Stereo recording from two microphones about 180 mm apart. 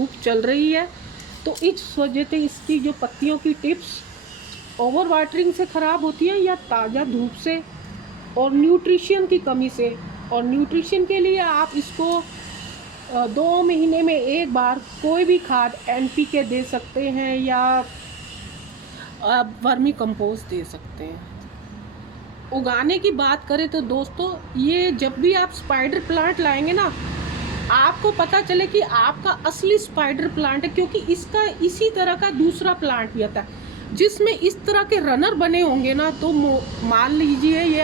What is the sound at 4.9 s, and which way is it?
Speech, 55° right (ahead or behind).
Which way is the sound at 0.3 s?
55° right (ahead or behind).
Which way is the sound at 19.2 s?
60° right (ahead or behind).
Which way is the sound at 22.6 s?
60° right (ahead or behind).